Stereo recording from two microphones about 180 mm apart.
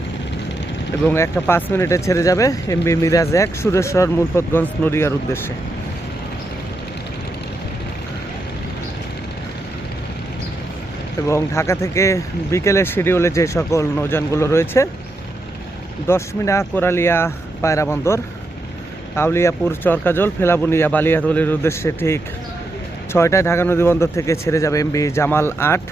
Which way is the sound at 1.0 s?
15° left (ahead or behind).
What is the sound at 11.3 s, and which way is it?
Speech, 15° left (ahead or behind).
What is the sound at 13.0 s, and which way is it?
Speech, 15° left (ahead or behind).